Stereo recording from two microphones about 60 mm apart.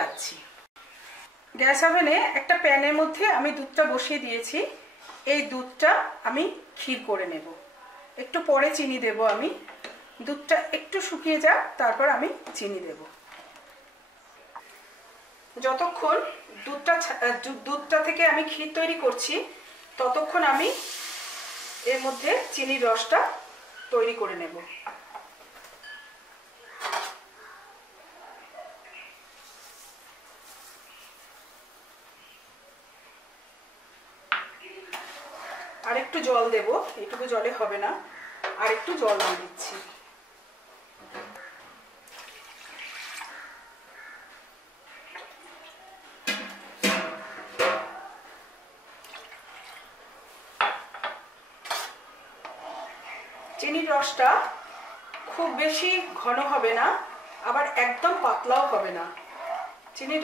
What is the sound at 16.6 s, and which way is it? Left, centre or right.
Speech, left.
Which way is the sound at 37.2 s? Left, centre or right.
Left.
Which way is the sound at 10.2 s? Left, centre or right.
Left.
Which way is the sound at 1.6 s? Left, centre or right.
Left.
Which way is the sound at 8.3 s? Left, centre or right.
Left.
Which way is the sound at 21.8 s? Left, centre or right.
Centre.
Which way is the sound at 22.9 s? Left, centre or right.
Left.